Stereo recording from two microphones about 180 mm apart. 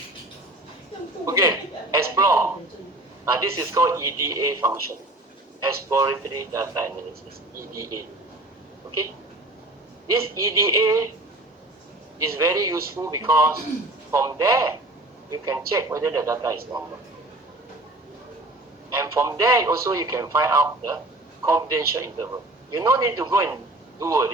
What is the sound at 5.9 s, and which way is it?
Speech, 15° right (ahead or behind).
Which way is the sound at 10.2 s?
15° right (ahead or behind).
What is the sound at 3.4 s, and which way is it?
Speech, 15° right (ahead or behind).